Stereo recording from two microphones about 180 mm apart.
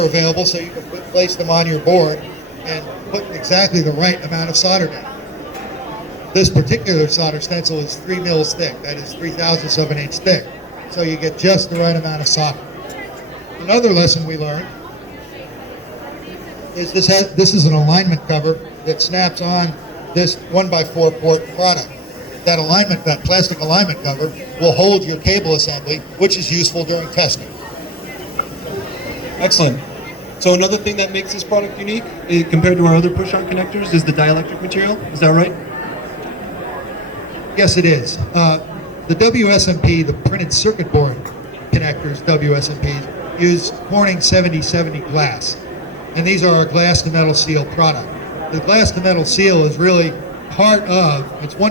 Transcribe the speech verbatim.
available so you can put, place them on your board and put exactly the right amount of solder down. This particular solder stencil is three mils thick. That is three thousandths of an inch thick. So you get just the right amount of solder. Another lesson we learned is this has, this is an alignment cover that snaps on this one by four port product. That alignment, that plastic alignment cover will hold your cable assembly, which is useful during testing. Excellent. So another thing that makes this product unique is, compared to our other push-on connectors, is the dielectric material. Is that right? Yes, it is. Uh, the W S M P, the printed circuit board connectors, W S M Ps, use Corning seventy seventy glass. And these are our glass to metal seal product. The glass to metal seal is really part of, it's one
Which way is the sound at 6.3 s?
40° left (ahead or behind).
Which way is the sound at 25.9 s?
55° left (ahead or behind).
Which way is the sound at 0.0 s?
35° left (ahead or behind).